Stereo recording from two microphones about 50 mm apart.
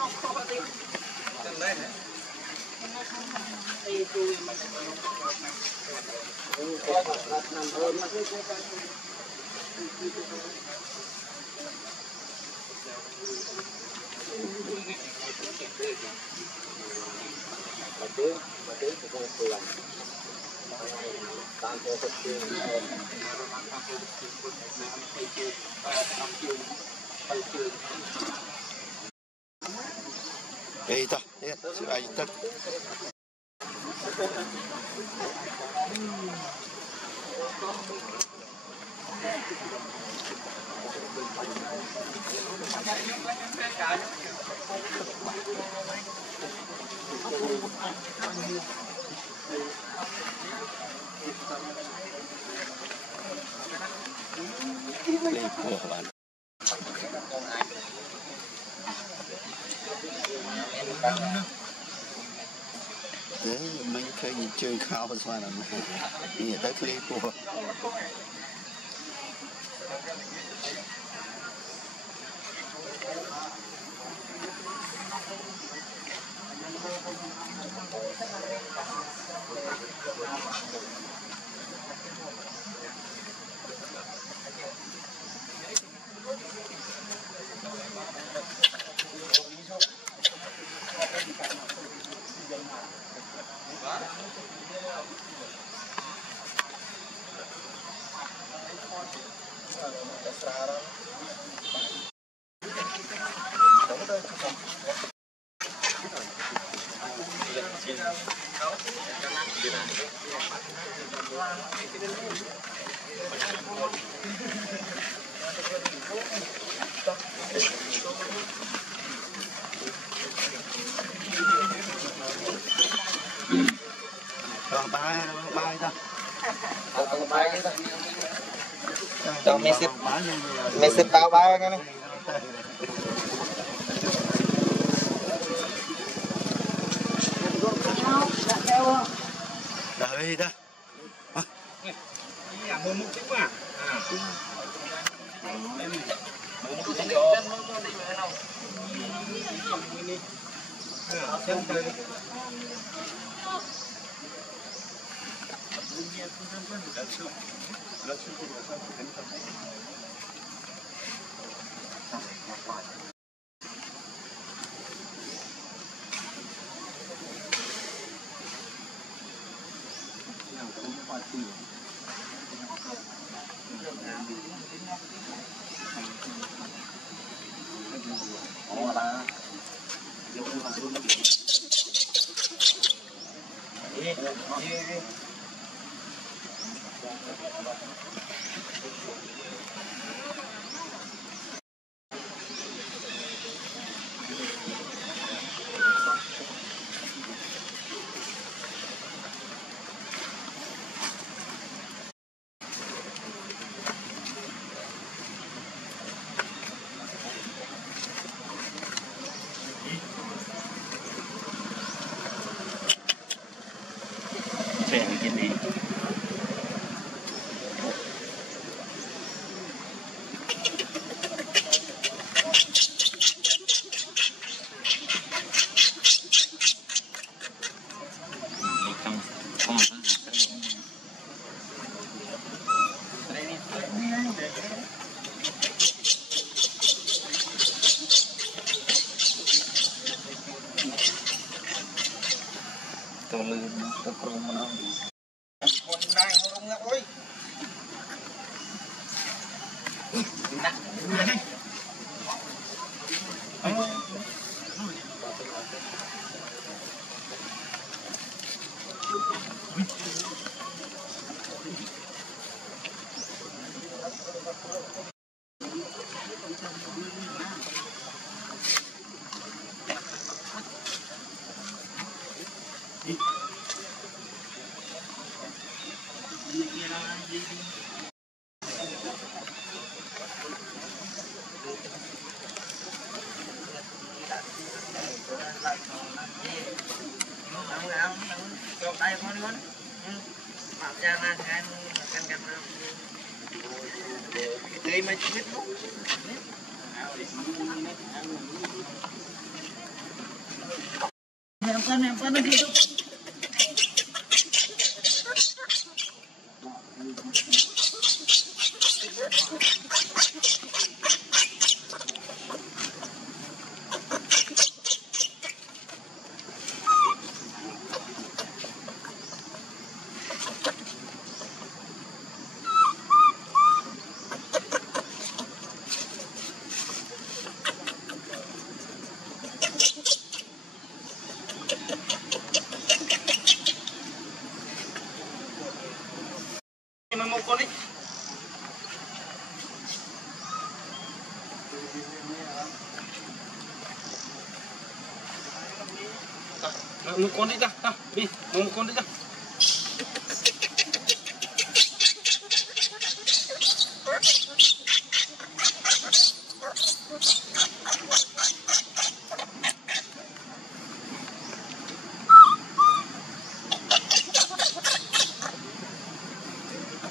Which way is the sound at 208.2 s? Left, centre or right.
Left.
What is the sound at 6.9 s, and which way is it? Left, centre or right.
Speech, centre.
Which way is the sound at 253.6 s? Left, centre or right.
Centre.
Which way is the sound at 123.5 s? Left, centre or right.
Centre.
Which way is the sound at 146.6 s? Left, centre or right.
Centre.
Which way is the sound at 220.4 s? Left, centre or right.
Centre.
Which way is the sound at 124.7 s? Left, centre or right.
Centre.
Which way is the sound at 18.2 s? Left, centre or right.
Centre.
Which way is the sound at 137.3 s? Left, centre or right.
Centre.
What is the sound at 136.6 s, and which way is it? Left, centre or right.
Vehicle, left.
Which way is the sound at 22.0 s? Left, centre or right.
Centre.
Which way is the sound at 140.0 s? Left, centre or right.
Left.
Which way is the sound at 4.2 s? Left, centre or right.
Centre.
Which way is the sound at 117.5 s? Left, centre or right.
Right.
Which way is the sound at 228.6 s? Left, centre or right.
Centre.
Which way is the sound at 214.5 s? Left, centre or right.
Centre.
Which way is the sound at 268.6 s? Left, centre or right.
Left.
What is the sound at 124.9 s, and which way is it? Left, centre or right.
Speech, left.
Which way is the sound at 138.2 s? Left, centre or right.
Centre.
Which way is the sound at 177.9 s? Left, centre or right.
Centre.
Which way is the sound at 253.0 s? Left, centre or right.
Left.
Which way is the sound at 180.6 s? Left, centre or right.
Centre.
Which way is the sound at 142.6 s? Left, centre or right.
Centre.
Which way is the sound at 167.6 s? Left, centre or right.
Centre.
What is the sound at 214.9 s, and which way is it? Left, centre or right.
Vehicle, centre.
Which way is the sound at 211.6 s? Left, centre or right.
Centre.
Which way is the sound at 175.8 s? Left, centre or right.
Centre.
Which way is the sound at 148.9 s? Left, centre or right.
Centre.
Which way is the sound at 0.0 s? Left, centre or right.
Centre.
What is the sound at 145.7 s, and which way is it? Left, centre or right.
Speech, centre.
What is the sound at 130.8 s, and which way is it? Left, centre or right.
Speech, centre.